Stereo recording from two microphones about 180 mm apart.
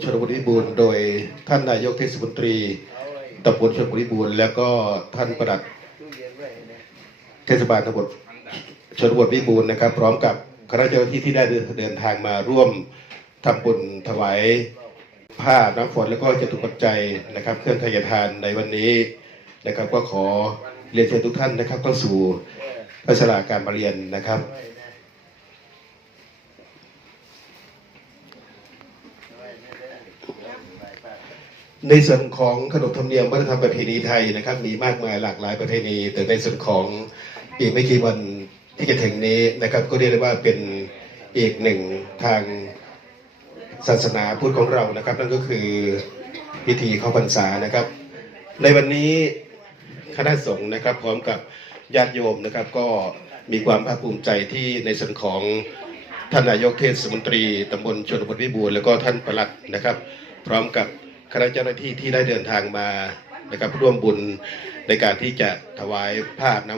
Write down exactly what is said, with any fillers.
ชลบุรีบูรณ์โดยท่านนายกเทศมนตรีตำบลชลบุรีบูรณ์แล้วก็ท่านปลัดเทศบาลตำบลชลบุรีบูรณ์นะครับพร้อมกับคณะเจ้าหน้าที่ที่ได้เดินทางมาร่วมทำบุญถวายผ้าน้ำฝนแล้วก็จตุปัจจัยนะครับเครื่องทายทานในวันนี้นะครับก็ขอเรียนเชิญทุกท่านนะครับเข้าสู่พระศาลาการประเรียนนะครับในส่วนของขนบธรรมเนียมวัฒนธรรมประเพณีไทยนะครับมีมากมายหลากหลายประเพณีแต่ในส่วนของอีกไม่กี่วันที่จะถึงนี้นะครับก็เรียกได้ว่าเป็นอีกหนึ่งทางศาสนาพุทธของเรานะครับนั่นก็คือพิธีเข้าพรรษานะครับในวันนี้คณะสงฆ์นะครับพร้อมกับญาติโยมนะครับก็มีความภาคภูมิใจที่ในส่วนของท่านนายกเทศมนตรีตำบลชลบุรีบูรณ์แล้วก็ท่านปลัดนะครับพร้อมกับคณะเจ้าหน้าที่ที่ได้เดินทางมานะครับร่วมบุญในการที่จะถวายผ้าน้ำ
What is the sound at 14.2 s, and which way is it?
A man's voice, 30° left (ahead or behind).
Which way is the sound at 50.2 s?
30° left (ahead or behind).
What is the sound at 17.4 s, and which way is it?
A man's voice, 30° left (ahead or behind).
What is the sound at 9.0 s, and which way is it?
A man's voice, 30° left (ahead or behind).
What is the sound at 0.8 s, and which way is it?
Speech, 25° left (ahead or behind).